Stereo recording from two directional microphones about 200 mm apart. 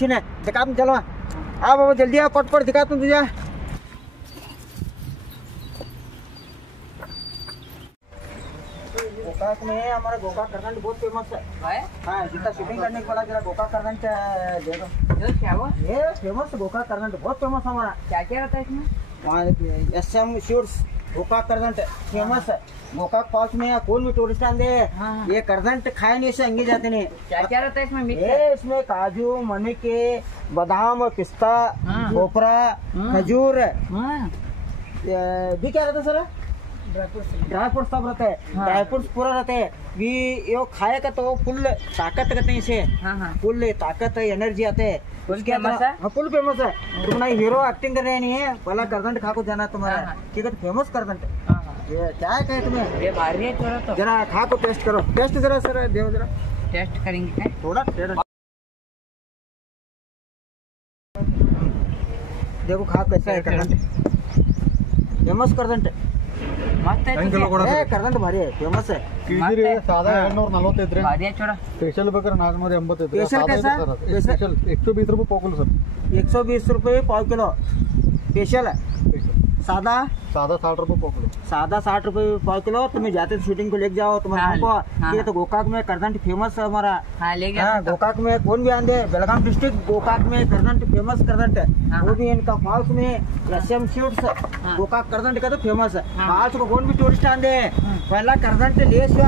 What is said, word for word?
दिखा चलो आ बाबा जल्दी आ पटपट दिखा तुम तुझे गोकाक में हमारा गोकाक करना बहुत फेमस है। हाँ जितना शूटिंग करने के बाद जरा गोकाक करना देखो क्या वो ये फेमस गोकाक करना बहुत फेमस हमारा। क्या क्या रहता है इसमें? वहाँ S M shoots Gokak करदंट famous है। गोकाक फॉल्स में कोई भी टूरिस्ट आते हाँ। ये करदंट खाए नहीं से अंगे जाते नहीं। क्या क्या रहता है इसमें? ये इसमें काजू मनुके बादाम पिस्ता खोपरा खजूर भी क्या रहता है सर? ड्राई फ्रूट सब रहते हैं। हाँ। ड्राई फ्रूट पूरा रहते हैं भी ये खाएगा तो फुल ताकत करते हैं इसे। हाँ। फुल ताकत एनर्जी आते है। फुल फेमस है। फुल फेमस है। तुम्हारा हीरो एक्टिंग कर रहे नहीं है पहला करदंट खा को जाना तुम्हारा ठीक है फेमस करदंट। ये क्या है तुम्हें ये भारी है थोड़ा तो जरा खा को टेस्ट करो टेस्ट जरा सर देखो जरा टेस्ट करेंगे थोड़ा देखो खा कैसा है करदंट फेमस करदंट मस्त है करदंट भारी है फेमस है। सादा ಎರಡ್ನೂರ ನಲವತ್ತೈದು ಭಾರಿ है छोड़ा स्पेशल ಬೇಕಾದ್ರೆ ನಾಲ್ಕುನೂರ ಎಂಬತ್ತೈದು स्पेशल कैसा स्पेशल एक सौ बीस रुपए पाव किलो सर एक सौ बीस रुपए पाव किलो स्पेशल है। सादा सादा साठ रुपए पाव किलो सादा साठ रुपए पाव किलो तुम्हें जाते शूटिंग को लेके जाओ तुम्हारे को हाँ। तो गोकाक में करदंट फेमस है हमारा। हाँ, हाँ, गोकाक में कौन भी आंदे बेलगाम डिस्ट्रिक्ट गोकाक में करदंट फेमस करदंट है। वो भी इनका फॉल्स में एसएम शूट्स गोकाक करदंट का तो फेमस है। फॉल्स को कौन भी टूरिस्ट आंदे पहला करदंट ले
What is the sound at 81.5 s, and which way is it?
Speech, 10° left (ahead or behind).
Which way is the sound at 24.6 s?
55° left (ahead or behind).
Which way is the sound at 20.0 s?
55° left (ahead or behind).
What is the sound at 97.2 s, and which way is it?
Speech, 50° right (ahead or behind).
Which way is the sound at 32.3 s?
45° left (ahead or behind).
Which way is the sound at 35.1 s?
20° left (ahead or behind).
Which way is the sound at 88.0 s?
15° left (ahead or behind).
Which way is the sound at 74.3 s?
50° left (ahead or behind).